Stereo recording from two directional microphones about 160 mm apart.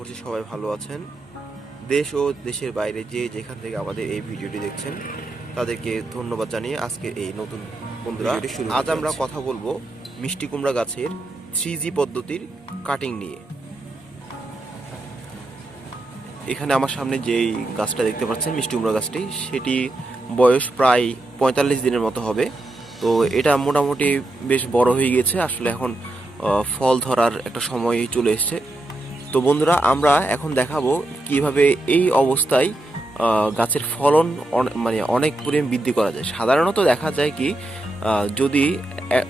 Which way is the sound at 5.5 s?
Centre (ahead or behind).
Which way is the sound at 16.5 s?
5° left (ahead or behind).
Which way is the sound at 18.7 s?
5° left (ahead or behind).